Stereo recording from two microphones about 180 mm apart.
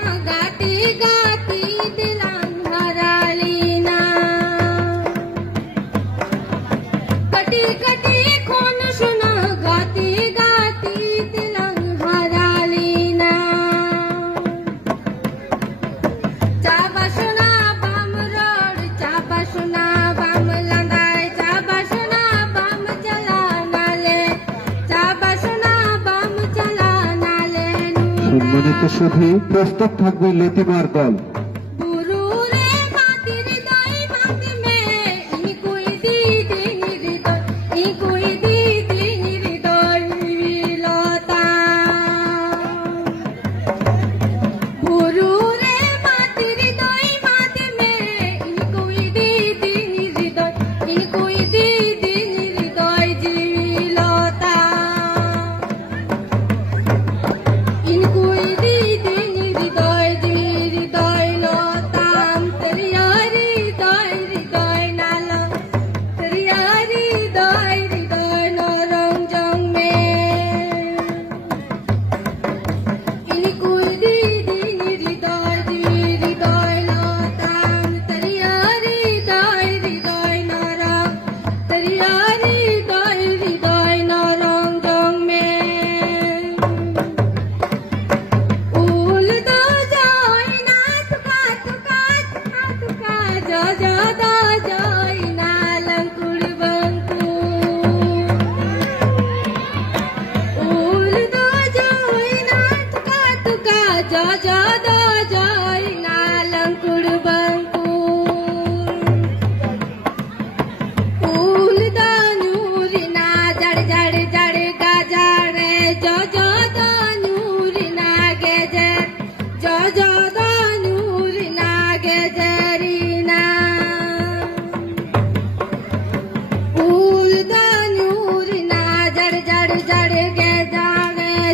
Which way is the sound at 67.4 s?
15° left (ahead or behind).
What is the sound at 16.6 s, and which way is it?
Music, 15° left (ahead or behind).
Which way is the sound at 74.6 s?
15° left (ahead or behind).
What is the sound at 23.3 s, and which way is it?
Music, 10° left (ahead or behind).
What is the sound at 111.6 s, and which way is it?
Music, 25° left (ahead or behind).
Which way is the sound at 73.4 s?
15° right (ahead or behind).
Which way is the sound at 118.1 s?
25° left (ahead or behind).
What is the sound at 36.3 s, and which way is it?
Music, 5° left (ahead or behind).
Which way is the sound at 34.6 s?
10° left (ahead or behind).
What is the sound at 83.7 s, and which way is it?
Music, 35° left (ahead or behind).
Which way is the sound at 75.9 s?
20° left (ahead or behind).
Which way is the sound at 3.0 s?
10° left (ahead or behind).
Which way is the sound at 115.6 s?
25° left (ahead or behind).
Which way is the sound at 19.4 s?
10° left (ahead or behind).